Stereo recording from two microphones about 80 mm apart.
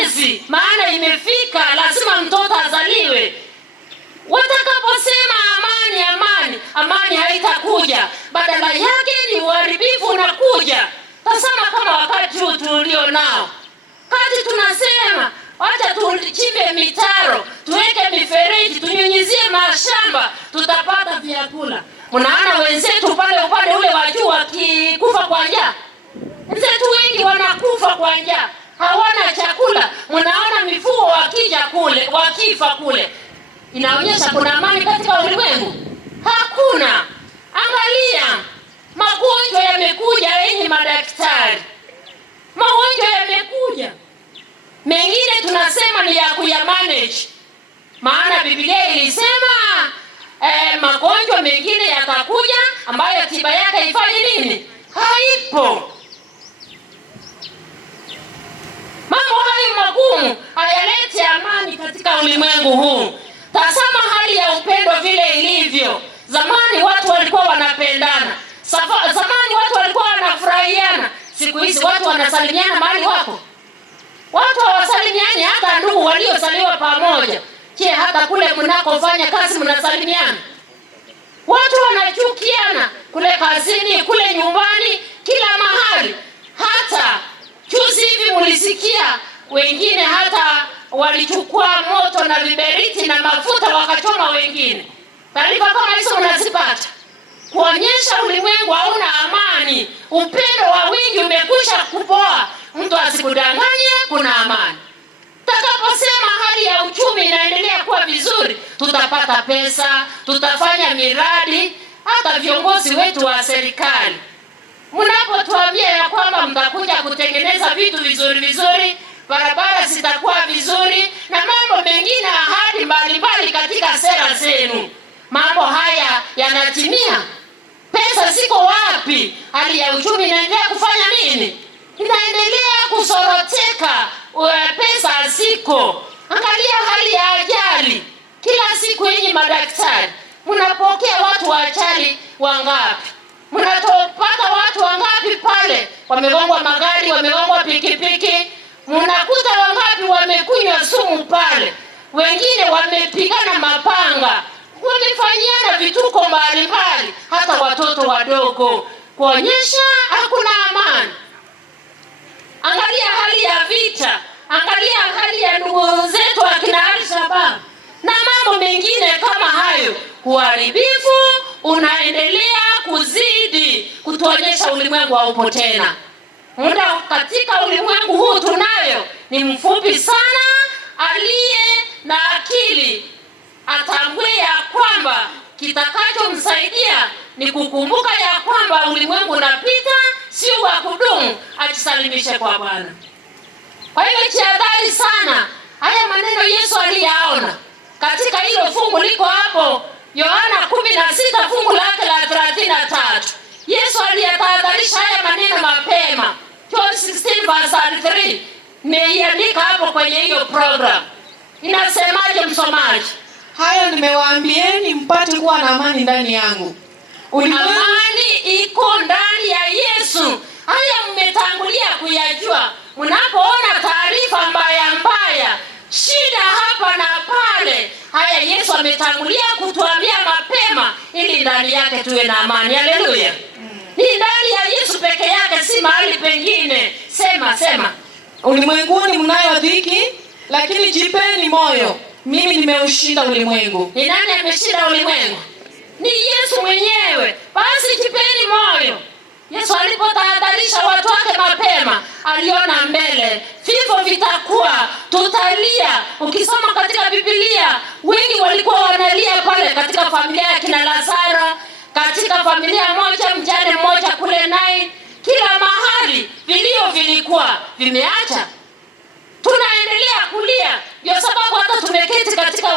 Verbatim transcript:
Maana imefika, lazima mtoto azaliwe. Watakaposema amani, amani, amani haitakuja. Badala yake ni uharibifu unakuja. Tasema kama wakati huu tulio nao. Kati tunasema, wacha tuchimbe mitaro, tuweke mifereji, tunyunyizie mashamba, tutapata vyakula. Unaona wenzetu pale upande ule wa juu wakikufa kwa njaa. Wenzetu wengi wanakufa kwa njaa. Hawana chakula. Mnaona mifugo wakija kule, wakifa kule. Inaonyesha kuna amani katika ulimwengu? Hakuna. Angalia, magonjwa yamekuja enyi madaktari. Magonjwa yamekuja. Mengine tunasema ni ya kuyamanage. Maana Biblia ilisema eh, magonjwa mengine yatakuja ambayo tiba yake ifanye nini? Haipo. Mambo hayo magumu hayaleti amani katika ulimwengu huu. Tazama hali ya upendo vile ilivyo. Zamani watu walikuwa wanapendana. Safa, zamani watu walikuwa wanafurahiana. Siku hizi watu wanasalimiana mahali wako. Watu hawasalimiani, hata ndugu waliozaliwa pamoja. Je, hata kule mnakofanya kazi mnasalimiana? Watu wanachukiana kule kazini, kule nyumbani, kila mahali. Hata juzi hivi mlisikia wengine hata walichukua moto na viberiti na mafuta wakachoma wengine. Taarifa kama hizo unazipata. Kuonyesha ulimwengu hauna amani. Upendo wa wingi umekwisha kupoa. Mtu asikudanganye kuna amani. Takaposema hali ya uchumi inaendelea kuwa vizuri, tutapata pesa, tutafanya miradi. Hata viongozi wetu wa serikali, mnapotuambia ya kwamba mtakuja kutengeneza vitu vizuri vizuri, barabara zitakuwa vizuri na mambo mengine, ahadi mbalimbali katika sera zenu, mambo haya yanatimia? Pesa ziko wapi? Hali ya uchumi inaendelea kufanya nini? Inaendelea kusoroteka. Pesa ziko. Angalia hali ya ajali. Kila siku yenye madaktari, mnapokea watu wa ajali wangapi? Mnatopata watu wangapi pale? Wamegongwa magari, wamegongwa pikipiki. Mnakuta wangapi wamekunywa sumu pale? Wengine wamepigana mapanga. Wamefanyiana vituko mbalimbali, hata watoto wadogo. Kuonyesha hakuna amani. Angalia hali ya vita. Angalia hali ya ndugu zetu akina Al-Shabaab na mambo mengine kama hayo. Uharibifu unaendelea kuzidi, kutuonyesha ulimwengu haupo tena. Muda katika ulimwengu huu tunayo ni mfupi sana. Aliye na akili atambue ya kwamba kitakachomsaidia ni kukumbuka ya kwamba ulimwengu unapita, sio wa kudumu, ajisalimishe kwa Bwana. Kwa hiyo jihadhari sana. Haya maneno Yesu aliyaona. Katika hilo fungu liko hapo Yohana kumi na sita fungu lake la thelathini na tatu. Yesu aliyatahadharisha haya maneno mapema. John sixteen verse thirty-three. Nimeiandika hapo kwenye hiyo program. Inasemaje msomaji? Hayo nimewaambieni mpate kuwa na amani ndani yangu. Ulimwengu... amani iko ndani ya Yesu. Haya mmetangulia kuyajua. Mnapoona taarifa mbaya mbaya, shida hapa na pale, haya Yesu ametangulia kutuambia mapema ili ndani yake tuwe na amani. Haleluya. Mm. Ni ndani ya Yesu peke yake, si mahali pengine. Sema sema. Ulimwenguni mnayo dhiki, lakini jipeni moyo. Mimi nimeushinda ulimwengu. Ni nani ameshinda ulimwengu? Ni Yesu mwenyewe. Basi jipeni moyo. Yesu alipotahadharisha watu wake mapema, aliona mbele. Vifo vitakuwa, tutalia. Ukisoma katika Biblia, wengi walikuwa wanalia pale katika familia ya kina Lazaro, katika familia moja, mjane mmoja kule Nain. Kila mahali vilio vilikuwa vimeacha. Tunaendelea kulia. Ndio sababu hata tumeketi katika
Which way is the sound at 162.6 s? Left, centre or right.
Centre.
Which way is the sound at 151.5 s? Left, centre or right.
Right.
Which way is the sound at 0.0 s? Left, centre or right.
Centre.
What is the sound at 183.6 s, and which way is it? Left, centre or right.
A man's voice, centre.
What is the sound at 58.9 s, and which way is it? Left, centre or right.
A man's voice, centre.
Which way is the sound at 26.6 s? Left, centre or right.
Centre.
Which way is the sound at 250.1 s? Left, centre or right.
Centre.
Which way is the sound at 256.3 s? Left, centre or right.
Centre.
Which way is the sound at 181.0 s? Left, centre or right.
Centre.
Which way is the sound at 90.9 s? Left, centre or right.
Centre.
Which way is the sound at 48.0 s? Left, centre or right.
Centre.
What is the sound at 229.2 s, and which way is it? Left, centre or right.
A man's voice, centre.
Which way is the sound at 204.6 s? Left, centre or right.
Centre.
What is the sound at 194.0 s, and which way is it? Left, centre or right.
A woman's voice, centre.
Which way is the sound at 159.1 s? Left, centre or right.
Centre.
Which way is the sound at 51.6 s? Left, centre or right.
Centre.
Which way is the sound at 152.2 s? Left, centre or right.
Centre.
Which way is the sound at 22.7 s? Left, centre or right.
Centre.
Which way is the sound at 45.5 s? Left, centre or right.
Centre.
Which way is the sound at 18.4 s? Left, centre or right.
Right.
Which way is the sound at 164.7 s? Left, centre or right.
Centre.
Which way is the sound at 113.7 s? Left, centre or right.
Centre.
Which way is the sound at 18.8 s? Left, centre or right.
Centre.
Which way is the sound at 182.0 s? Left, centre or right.
Centre.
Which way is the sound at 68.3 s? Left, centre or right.
Centre.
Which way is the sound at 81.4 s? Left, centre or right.
Centre.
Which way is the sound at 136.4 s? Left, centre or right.
Centre.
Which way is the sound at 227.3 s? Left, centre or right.
Centre.